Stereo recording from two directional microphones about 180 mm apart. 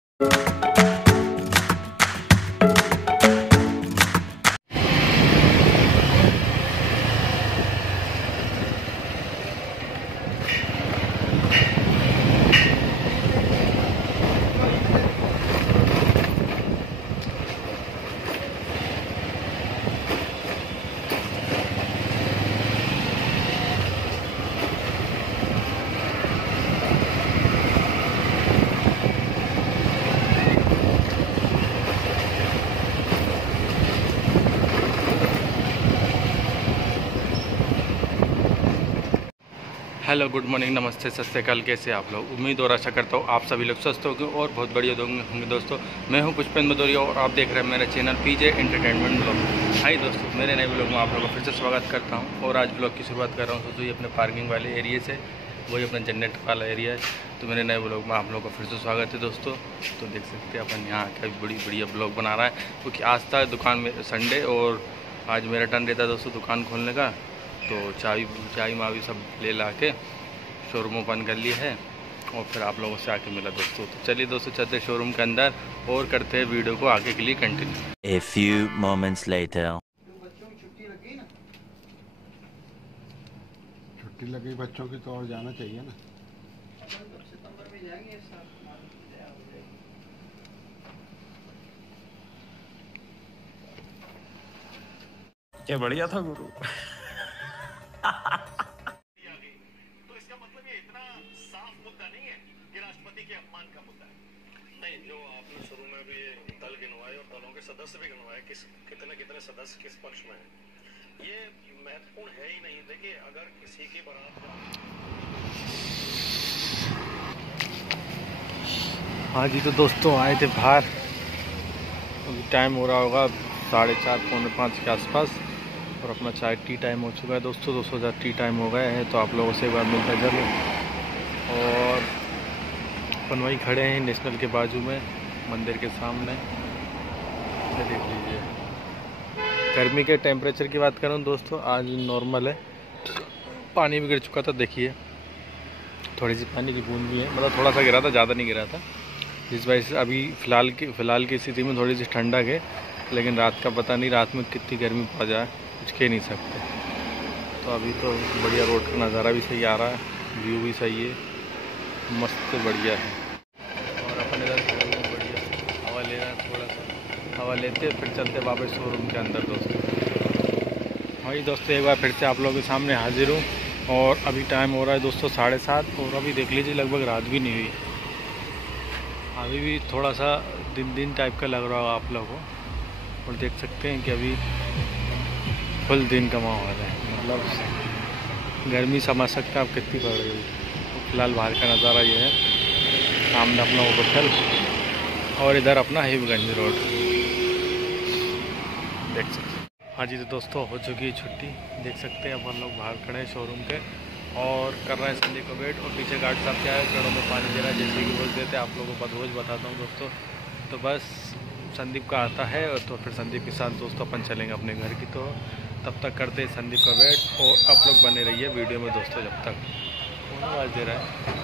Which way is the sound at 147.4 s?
10° left (ahead or behind).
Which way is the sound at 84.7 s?
5° left (ahead or behind).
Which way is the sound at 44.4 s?
5° left (ahead or behind).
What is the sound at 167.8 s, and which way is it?
Speech, 5° left (ahead or behind).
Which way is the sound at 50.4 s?
5° left (ahead or behind).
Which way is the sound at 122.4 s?
10° left (ahead or behind).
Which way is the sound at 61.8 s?
Centre (ahead or behind).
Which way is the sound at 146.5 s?
25° left (ahead or behind).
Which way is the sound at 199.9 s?
5° left (ahead or behind).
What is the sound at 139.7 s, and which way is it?
Speech, 15° left (ahead or behind).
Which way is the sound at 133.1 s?
10° left (ahead or behind).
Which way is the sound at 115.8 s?
5° left (ahead or behind).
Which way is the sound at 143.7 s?
5° left (ahead or behind).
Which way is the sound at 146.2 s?
5° left (ahead or behind).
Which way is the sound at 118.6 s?
35° left (ahead or behind).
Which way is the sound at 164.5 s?
55° left (ahead or behind).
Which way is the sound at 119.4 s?
15° left (ahead or behind).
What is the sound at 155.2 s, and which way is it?
Speech, 5° left (ahead or behind).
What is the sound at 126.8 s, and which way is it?
Speech, 5° right (ahead or behind).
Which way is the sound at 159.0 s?
10° left (ahead or behind).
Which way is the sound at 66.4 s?
5° left (ahead or behind).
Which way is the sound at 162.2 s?
Centre (ahead or behind).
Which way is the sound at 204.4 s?
Centre (ahead or behind).